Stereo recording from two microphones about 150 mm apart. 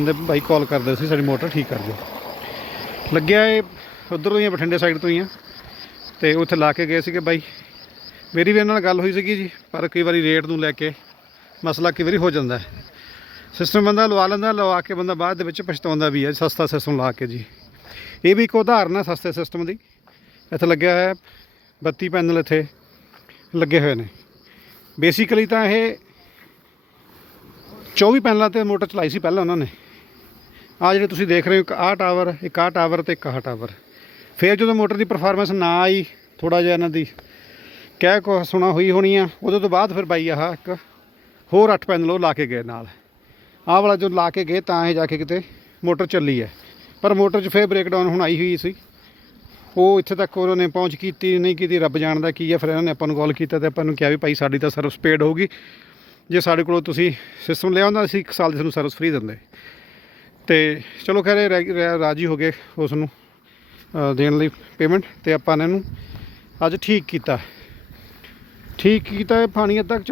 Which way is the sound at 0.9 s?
15° right (ahead or behind).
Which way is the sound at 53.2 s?
5° right (ahead or behind).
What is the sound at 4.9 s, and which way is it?
Speech, centre (ahead or behind).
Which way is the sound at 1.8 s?
25° left (ahead or behind).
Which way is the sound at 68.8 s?
Centre (ahead or behind).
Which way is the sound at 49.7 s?
30° right (ahead or behind).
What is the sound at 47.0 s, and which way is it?
Speech, 25° right (ahead or behind).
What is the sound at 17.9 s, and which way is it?
Speech, 20° right (ahead or behind).